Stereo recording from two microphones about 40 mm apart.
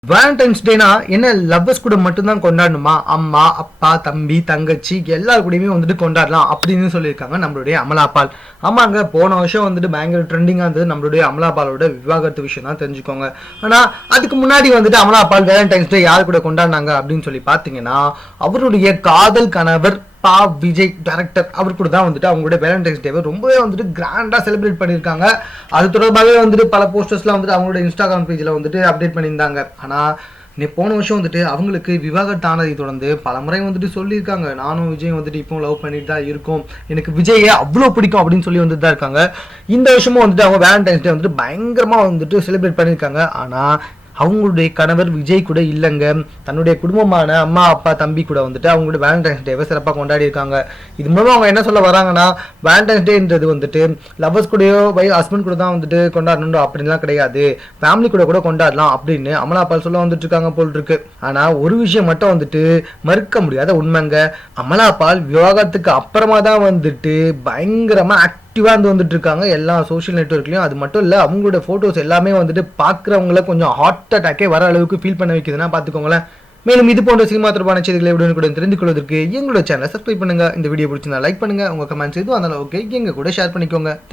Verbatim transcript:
Valentine's டேனா என்ன lovers கூட மட்டும்தான் கொண்டாடணுமா? அம்மா, அப்பா, தம்பி, தங்கச்சி எல்லாரு கூடயுமே வந்துட்டு கொண்டாடலாம் அப்படின்னு சொல்லியிருக்காங்க நம்மளுடைய அமலாபால். ஆமாங்க, போன வருஷம் வந்துட்டு பயங்கர ட்ரெண்டிங்காக இருந்தது நம்மளுடைய அமலாபாலோட விவாகரத்து விஷயம் தான், தெரிஞ்சுக்கோங்க. ஆனால் அதுக்கு முன்னாடி வந்துட்டு அமலாபால் வேலண்டைன்ஸ் டே யார் கூட கொண்டாடினாங்க அப்படின்னு சொல்லி பார்த்தீங்கன்னா, அவருடைய காதல் கணவர் பா விஜய் டைரக்டர் அவர் கூட தான் வந்துட்டு அவங்களோட வேலண்டைன்ஸ் டேவை ரொம்பவே வந்துட்டு கிராண்டாக செலிப்ரேட் பண்ணியிருக்காங்க. அது தொடர்பாகவே வந்துட்டு பல போஸ்டர்ஸ்லாம் வந்துட்டு அவங்களோட இன்ஸ்டாகிராம் பேஜில் வந்துட்டு அப்டேட் பண்ணியிருந்தாங்க. ஆனால் போன வருஷம் வந்துட்டு அவங்களுக்கு விவாகரத்து ஆனதை தொடர்ந்து பல முறை வந்துட்டு சொல்லியிருக்காங்க, நானும் விஜய் வந்துட்டு இப்போ லவ் பண்ணிட்டு தான் இருக்கோம், எனக்கு விஜயை அவ்வளோ பிடிக்கும் அப்படின்னு சொல்லி வந்துட்டு தான் இருக்காங்க. இந்த வருஷமும் வந்துட்டு அவங்க வேலண்டைன்ஸ் டே வந்துட்டு பயங்கரமாக வந்துட்டு செலிப்ரேட் பண்ணியிருக்காங்க. ஆனால் அவங்களுடைய கணவர் விஜய் கூட இல்லைங்க, தன்னுடைய குடும்பமான அம்மா, அப்பா, தம்பி கூட வந்துட்டு அவங்களோட வேலண்டைன்ஸ் டேவை சிறப்பாக கொண்டாடி இருக்காங்க. இது மூலமாக அவங்க என்ன சொல்ல வராங்கன்னா, வேலண்டைன்ஸ் டேன்றது வந்துட்டு லவ்வர்ஸ் கூடயோ பை ஹஸ்பண்ட் கூட தான் வந்துட்டு கொண்டாடணும் அப்படின்லாம் கிடையாது, ஃபேமிலி கூட கூட கொண்டாடலாம் அப்படின்னு அமலாபால் சொல்ல வந்துட்டு இருக்காங்க போல் இருக்கு. ஆனால் ஒரு விஷயம் மட்டும் வந்துட்டு மறுக்க முடியாத உண்மைங்க, அமலாபால் விவாகரத்துக்கு அப்புறமா தான் வந்துட்டு பயங்கரமாக ஆக்டிவாக இருந்து வந்துட்டு இருக்காங்க எல்லா சோஷியல் நெட்வொர்க்லையும். அது மட்டும் இல்லை, அவங்களோட ஃபோட்டோஸ் எல்லாமே வந்துட்டு பார்க்குறவங்கள கொஞ்சம் ஹார்ட் அட்டாக்கே வர அளவுக்கு ஃபீல் பண்ண வைக்குதுன்னா பார்த்துக்கோங்களேன். மேலும் இது போன்ற சினிமா தொடர்பான செய்திகளை உடனே கூட தெரிந்து கொள்வதற்கு எங்களோட சேனலை சப்ஸ்கிரைப் பண்ணுங்க. இந்த வீடியோ பிடிச்சிருந்தா லைக் பண்ணுங்க, உங்க கமெண்ட்ஸ் எதுவும் அந்த அளவுக்கு எங்க கூட ஷேர் பண்ணிக்கோங்க.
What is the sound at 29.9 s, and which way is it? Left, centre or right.
Speech, centre.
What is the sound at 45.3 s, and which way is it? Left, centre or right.
A man's voice, centre.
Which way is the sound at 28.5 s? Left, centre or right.
Left.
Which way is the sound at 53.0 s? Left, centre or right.
Right.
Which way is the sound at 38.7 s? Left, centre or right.
Centre.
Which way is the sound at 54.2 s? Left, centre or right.
Centre.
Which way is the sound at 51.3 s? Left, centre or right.
Centre.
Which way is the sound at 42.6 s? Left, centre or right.
Centre.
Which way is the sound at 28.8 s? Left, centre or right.
Centre.